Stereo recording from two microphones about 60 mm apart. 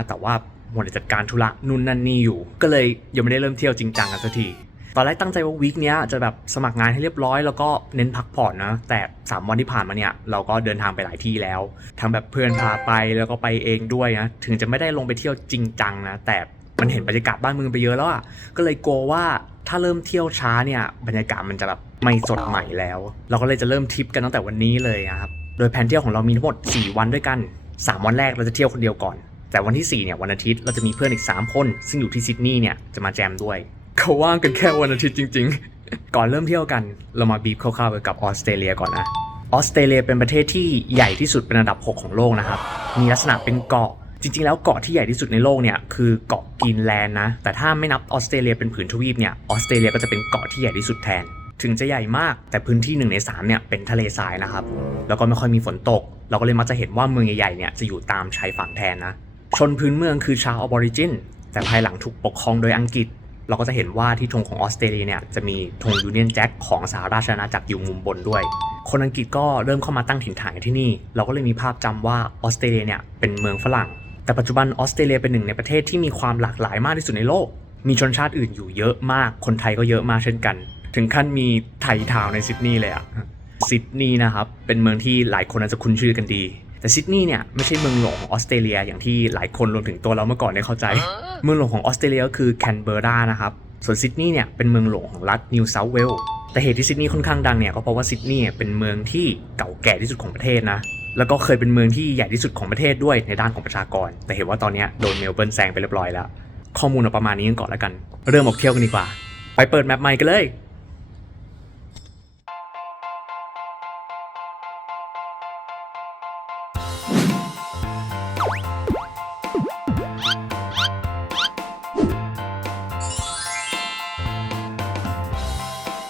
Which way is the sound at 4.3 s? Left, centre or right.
Left.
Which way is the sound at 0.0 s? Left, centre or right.
Left.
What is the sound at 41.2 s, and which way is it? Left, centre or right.
Speech, left.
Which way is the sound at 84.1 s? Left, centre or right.
Left.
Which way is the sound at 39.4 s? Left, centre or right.
Left.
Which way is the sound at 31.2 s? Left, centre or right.
Left.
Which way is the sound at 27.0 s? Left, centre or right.
Left.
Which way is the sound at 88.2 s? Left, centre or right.
Left.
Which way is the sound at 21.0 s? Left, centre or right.
Left.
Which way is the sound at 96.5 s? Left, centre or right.
Left.